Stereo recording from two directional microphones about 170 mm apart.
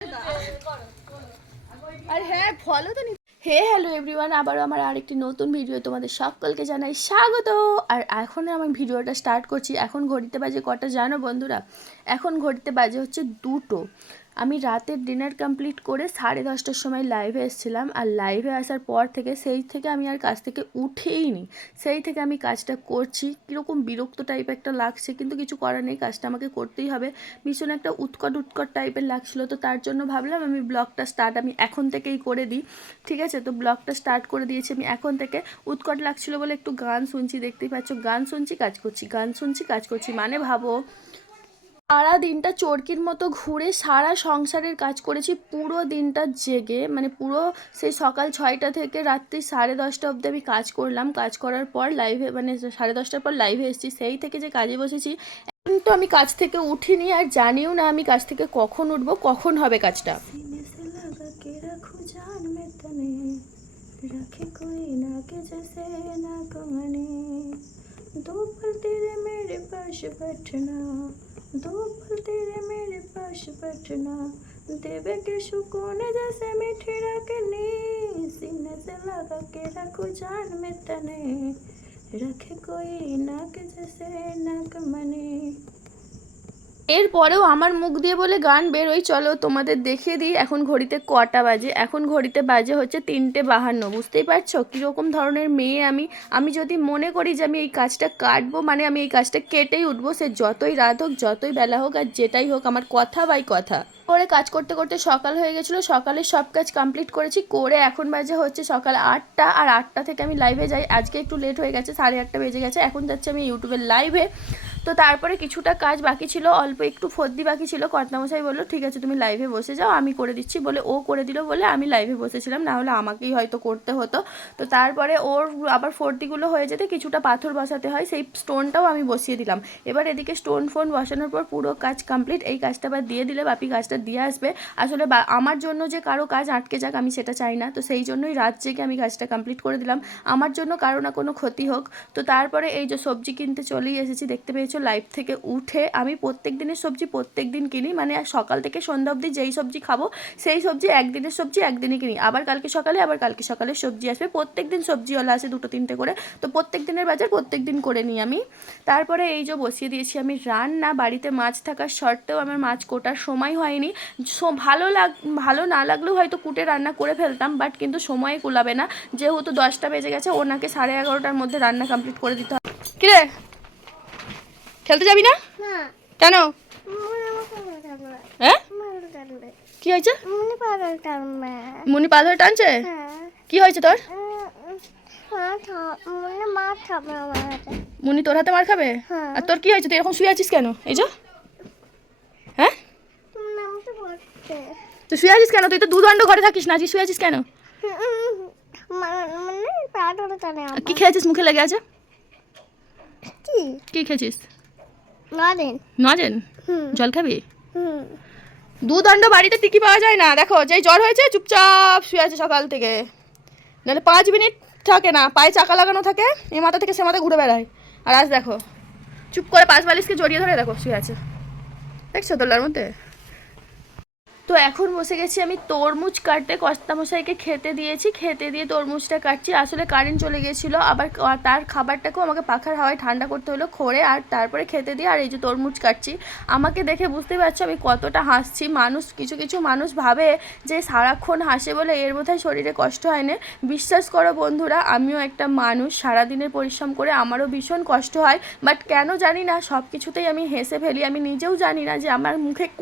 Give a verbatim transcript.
আর হ্যাঁ ফলো তো নি। হে হ্যালো এভরিওয়ান, আবারও আমার আরেকটি নতুন ভিডিও তোমাদের সকলকে জানাই স্বাগত। আর এখন আমি ভিডিওটা স্টার্ট করছি। এখন ঘড়িতে বাজে কটা জানো বন্ধুরা? এখন ঘড়িতে বাজে হচ্ছে দুটো। আমি রাতের ডিনার কমপ্লিট করে সাড়ে দশটার সময় লাইভে এসেছিলাম। আর লাইভে আসার পর থেকে সেই থেকে আমি আর কাজ থেকে উঠেই নি। সেই থেকে আমি কাজটা করছি। কীরকম বিরক্ত টাইপ একটা লাগছে, কিন্তু কিছু করার নেই, কাজটা আমাকে করতেই হবে। ভীষণ একটা উৎকট উৎকট টাইপের লাগছিলো, তো তার জন্য ভাবলাম আমি ব্লগটা স্টার্ট আমি এখন থেকেই করে দিই। ঠিক আছে, তো ব্লগটা স্টার্ট করে দিয়েছি আমি এখন থেকে। উৎকট লাগছিলো বলে একটু গান শুনছি, দেখতেই পাচ্ছ, গান শুনছি কাজ করছি, গান শুনছি কাজ করছি। মানে ভাবো সারা দিনটা চরকির মতো ঘুরে সারা সংসারের কাজ করেছি পুরো দিনটা জেগে, মানে পুরো সেই সকাল ছয়টা থেকে রাত্রি সাড়ে দশটা অবধি আমি কাজ করলাম। কাজ করার পর লাইভে মানে সাড়ে দশটার পর লাইভে এসেছি। সেই থেকে যে কাজে বসেছি, কিন্তু আমি কাজ থেকে উঠিনি আর জানিও না আমি কাজ থেকে কখন উঠবো, কখন হবে কাজটা। दो पल तेरे मेरे पास बैठना, दो पल तेरे मेरे पास बैठना, देवे के सुकून जैसे मीठी रखनी, सीने से लगा के रखो जान में तने, रखे कोई नाक जैसे नाक मने। এরপরেও আমার মুখ দিয়ে বলে গান বেরোই। চলো তোমাদের দেখিয়ে দিই এখন ঘড়িতে কটা বাজে। এখন ঘড়িতে বাজে হচ্ছে তিনটে বাহান্ন। বুঝতেই পারছো কীরকম ধরনের মেয়ে আমি। আমি যদি মনে করি যে আমি এই কাজটা কাটবো, মানে আমি এই কাজটা কেটেই উঠবো, সে যতই রাত হোক যতই বেলা হোক আর যেটাই হোক, আমার কথা বাই কথা। পরে কাজ করতে করতে সকাল হয়ে গেছিলো। সকালে সব কাজ কমপ্লিট করেছি, করে এখন বাজে হচ্ছে সকাল আটটা। আর আটটা থেকে আমি লাইভে যাই। আজকে একটু লেট হয়ে গেছে, সাড়ে আটটা বেজে গেছে। এখন যাচ্ছি আমি ইউটিউবের লাইভে। তো তারপরে কিছুটা কাজ বাকি ছিল, অল্প একটু ফর্দি বাকি ছিল। কর্তামশাই বললো ঠিক আছে তুমি লাইভে বসে যাও, আমি করে দিচ্ছি বলে ও করে দিল বলে আমি লাইভে বসেছিলাম, না হলে আমাকেই হয়তো করতে হতো। তো তারপরে ওর আবার ফর্দিগুলো হয়ে যেতে কিছুটা পাথর বসাতে হয়, সেই স্টোনটাও আমি বসিয়ে দিলাম। এবার এদিকে স্টোন ফোন বসানোর পর পুরো কাজ কমপ্লিট। এই কাজটা আবার দিয়ে দিলে বাপি কাজটা দিয়ে আসবে। আসলে আমার জন্য যে কারো কাজ আটকে যাক আমি সেটা চাই না, তো সেই জন্যই রাত জেগে আমি কাজটা কমপ্লিট করে দিলাম। আমার জন্য কারো না কোনো ক্ষতি হোক। তো তারপরে এই যে সবজি কিনতে চলেই এসেছি, দেখতে পেয়েছো লাইভ থেকে উঠে। আমি প্রত্যেক দিনের সবজি প্রত্যেক দিন কিনি, মানে সকাল থেকে সন্ধ্যা অবধি যেই সবজি খাবো সেই সবজি একদিনের সবজি একদিনই কিনি। আবার কালকে সকালে আবার কালকে সকালে সবজি আসবে। প্রত্যেক দিন সবজিওয়ালা আসে দুটো তিনটে করে, তো প্রত্যেক দিনের বাজার প্রত্যেক দিন করে নিই আমি। তারপরে এই যে বসিয়ে দিয়েছি আমি রান্না। বাড়িতে মাছ থাকার সত্ত্বেও আমার মাছ কোটার সময় হয়নি। ভালো লাগ ভালো না লাগলেও হয়তো কুটে রান্না করে ফেলতাম, বাট কিন্তু সময়ে কুলাবে না, যেহেতু দশটা বেজে গেছে। ওনাকে সাড়ে এগারোটার মধ্যে রান্না কমপ্লিট করে দিতে হবে। কিরে খেলতে যাবি না? কেন? হ্যাঁ কি হয়েছে? মুনি পা ধরে টানছে? কি হয়েছে তোর? মুনি তোর হাতে মার খাবে? আর তোর কি হয়েছে? তুই এরকম শুয়ে আছিস কেন? এই যে হ্যাঁ তুই শুয়ে আছিস কেন? তুই তো দু দণ্ড ঘরে থাকিস না, আজকে শুয়ে আছিস কেন? কি খেয়েছিস? মুখে লেগে আছে? কি খেয়েছিস? নজেন জল খাবি? দু দণ্ড বাড়িতে টিকি পাওয়া যায় না। দেখো যেই জ্বর হয়েছে চুপচাপ শুয়ে আছে সকাল থেকে, নাহলে পাঁচ মিনিট থাকে না, পায়ে চাকা লাগানো থাকে, এ মাথা থেকে সে মাথা ঘুরে বেড়ায়। আর আজ দেখো চুপ করে পাঁচ বালিশকে জড়িয়ে ধরে দেখো শুয়ে আছে, দেখছো দোলার মধ্যে। তো এখন বসে গেছি আমি তরমুজ কাটতে। কর্তামশাইকে খেতে দিয়েছি, খেতে দিয়ে তরমুজটা কাটছি। আসলে কারেন্ট চলে গিয়েছিলো, আবার তার খাবারটাকেও আমাকে পাখার হাওয়ায় ঠান্ডা করতে হলো খড়ে, আর তারপরে খেতে দিয়ে আর এই যে তরমুজ কাটছি। আমাকে দেখে বুঝতে পারছো আমি কতটা হাসছি। মানুষ কিছু কিছু মানুষ ভাবে যে সারাক্ষণ হাসে বলে এর বোধহয় শরীরে কষ্ট হয় না। বিশ্বাস করো বন্ধুরা, আমিও একটা মানুষ, সারাদিনের পরিশ্রম করে আমারও ভীষণ কষ্ট হয়, বাট কেন জানি না সব কিছুতেই আমি হেসে ফেলি। আমি নিজেও জানি না যে আমার মুখে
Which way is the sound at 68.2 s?
5° left (ahead or behind).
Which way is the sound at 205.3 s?
20° left (ahead or behind).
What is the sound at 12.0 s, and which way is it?
A woman's voice, 15° right (ahead or behind).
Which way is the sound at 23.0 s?
20° right (ahead or behind).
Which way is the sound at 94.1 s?
25° right (ahead or behind).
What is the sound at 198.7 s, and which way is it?
A child's voice, 15° left (ahead or behind).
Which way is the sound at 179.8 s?
5° left (ahead or behind).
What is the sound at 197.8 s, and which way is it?
Babbling, 15° left (ahead or behind).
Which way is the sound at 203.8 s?
5° left (ahead or behind).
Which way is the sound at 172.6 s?
10° left (ahead or behind).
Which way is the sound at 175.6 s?
25° left (ahead or behind).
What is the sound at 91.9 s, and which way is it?
A woman's voice, 5° right (ahead or behind).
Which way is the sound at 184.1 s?
15° left (ahead or behind).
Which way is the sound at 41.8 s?
30° right (ahead or behind).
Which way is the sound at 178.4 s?
Centre (ahead or behind).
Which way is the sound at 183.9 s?
Centre (ahead or behind).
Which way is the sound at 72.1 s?
5° left (ahead or behind).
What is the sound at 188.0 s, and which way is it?
A woman's voice, centre (ahead or behind).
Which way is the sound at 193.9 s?
10° left (ahead or behind).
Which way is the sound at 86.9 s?
30° right (ahead or behind).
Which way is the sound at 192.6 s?
Centre (ahead or behind).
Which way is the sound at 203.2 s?
15° left (ahead or behind).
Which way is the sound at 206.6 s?
20° left (ahead or behind).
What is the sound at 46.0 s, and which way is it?
Speech, 20° right (ahead or behind).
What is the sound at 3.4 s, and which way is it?
A woman's voice, 45° right (ahead or behind).